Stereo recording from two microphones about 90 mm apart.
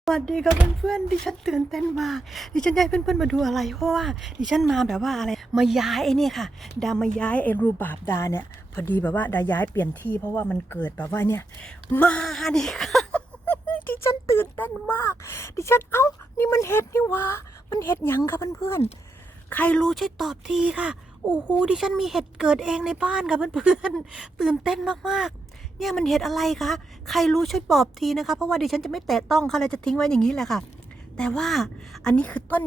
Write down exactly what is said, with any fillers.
สวัสดีครับเพื่อนๆดิฉันตื่นเต้นมากดิฉันย้ายเพื่อนๆมาดูอะไรเพราะว่าดิฉันมาแบบว่าอะไรมาย้ายไอ้นี่ค่ะดามาย้ายไอ้รูบาบดาเนี่ยพอดีแบบว่าดาย้ายเปลี่ยนที่เพราะว่ามันเกิดแบบว่าเนี่ยมาดิค่ะดิฉันตื่นเต้นมากดิฉันเอ้านี่มันเห็ดนี่วะมันเห็ดหยังค่ะเพื่อนๆใครรู้ช่วยตอบทีค่ะโอ้โหดิฉันมีเห็ดเกิดเองในบ้านค่ะเพื่อนๆตื่นเต้นมากๆเนี่ยมันเห็ดอะไรคะใครรู้ช่วยบอกทีนะคะเพราะว่าดิฉันจะไม่แตะต้องค่ะเลยจะทิ้งไว้อย่างนี้แหละค่ะแต่ว่าอันนี้คือต้น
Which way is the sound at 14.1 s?
35° left (ahead or behind).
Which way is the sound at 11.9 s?
15° left (ahead or behind).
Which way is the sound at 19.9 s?
Centre (ahead or behind).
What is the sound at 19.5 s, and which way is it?
A woman's voice, 15° left (ahead or behind).